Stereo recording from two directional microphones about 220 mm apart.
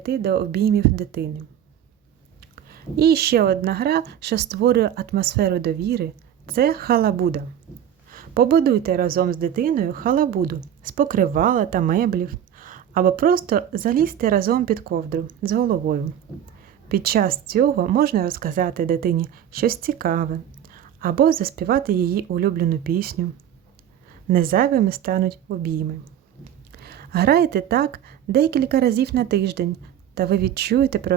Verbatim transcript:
до обіймів дитини. І ще одна гра, що створює атмосферу довіри – це халабуда. Побудуйте разом з дитиною халабуду з покривала та меблів, або просто залізьте разом під ковдру з головою. Під час цього можна розказати дитині щось цікаве, або заспівати її улюблену пісню. Незайвими стануть обійми. Грайте так декілька разів на тиждень, та ви відчуєте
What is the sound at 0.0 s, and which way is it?
Speech, 45° right (ahead or behind).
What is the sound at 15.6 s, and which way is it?
Speech, 40° right (ahead or behind).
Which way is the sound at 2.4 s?
45° right (ahead or behind).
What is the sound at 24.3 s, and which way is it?
Speech, 40° right (ahead or behind).